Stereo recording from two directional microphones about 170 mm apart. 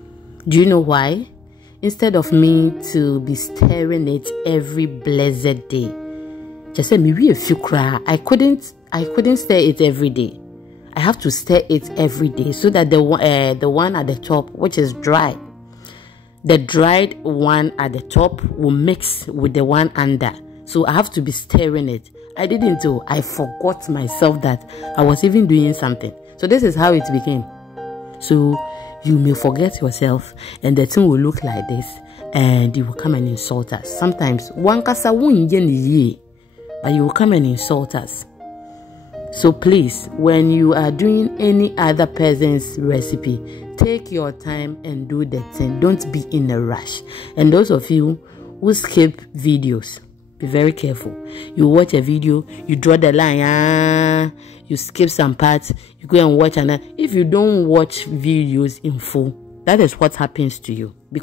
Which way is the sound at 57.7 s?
35° left (ahead or behind).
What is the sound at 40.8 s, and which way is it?
Music, 15° left (ahead or behind).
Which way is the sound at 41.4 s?
20° left (ahead or behind).